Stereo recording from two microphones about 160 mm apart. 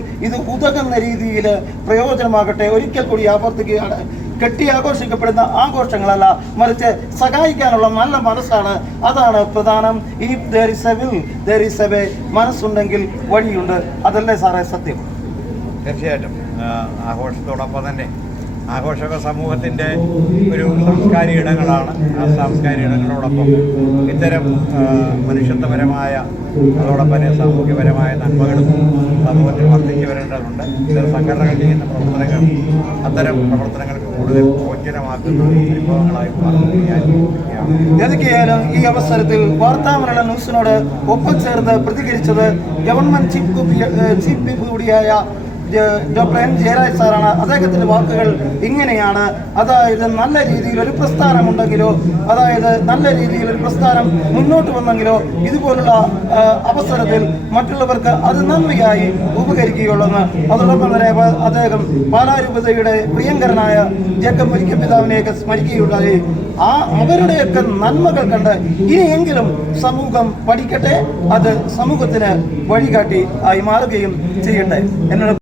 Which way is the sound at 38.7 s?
25° left (ahead or behind).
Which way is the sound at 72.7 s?
20° left (ahead or behind).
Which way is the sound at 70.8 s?
25° left (ahead or behind).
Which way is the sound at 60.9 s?
20° left (ahead or behind).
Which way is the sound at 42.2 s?
20° left (ahead or behind).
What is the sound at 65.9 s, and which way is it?
A man's voice, 25° left (ahead or behind).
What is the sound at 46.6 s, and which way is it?
A man's voice, 20° left (ahead or behind).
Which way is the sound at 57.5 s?
20° left (ahead or behind).